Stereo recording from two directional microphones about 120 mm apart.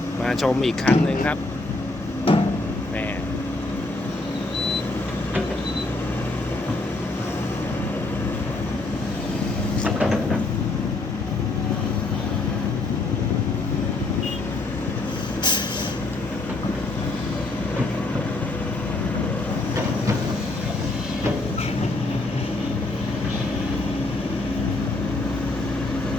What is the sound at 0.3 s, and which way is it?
Speech, 5° left (ahead or behind).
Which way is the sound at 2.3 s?
50° left (ahead or behind).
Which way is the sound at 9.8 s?
5° right (ahead or behind).